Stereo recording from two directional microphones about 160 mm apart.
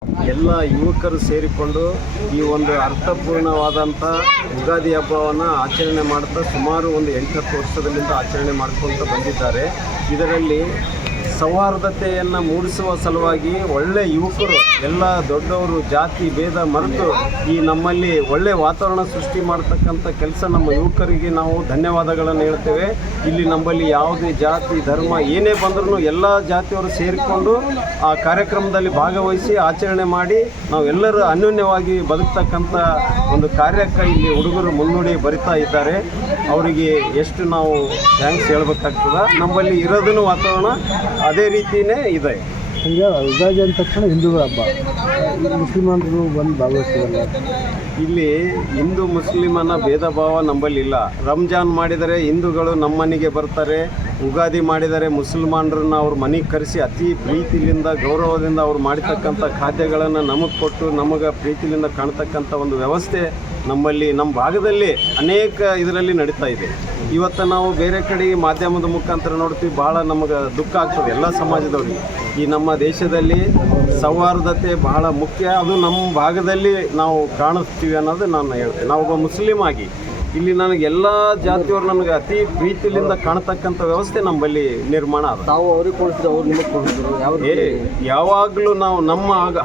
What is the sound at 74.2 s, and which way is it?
Speech, 5° right (ahead or behind).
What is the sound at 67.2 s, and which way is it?
Speech, 5° right (ahead or behind).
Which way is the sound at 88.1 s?
Centre (ahead or behind).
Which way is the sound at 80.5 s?
Centre (ahead or behind).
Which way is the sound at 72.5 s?
5° right (ahead or behind).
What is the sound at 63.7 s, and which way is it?
Speech, centre (ahead or behind).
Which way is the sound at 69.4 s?
5° right (ahead or behind).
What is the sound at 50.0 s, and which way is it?
Speech, 5° right (ahead or behind).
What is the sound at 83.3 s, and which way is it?
Speech, 5° right (ahead or behind).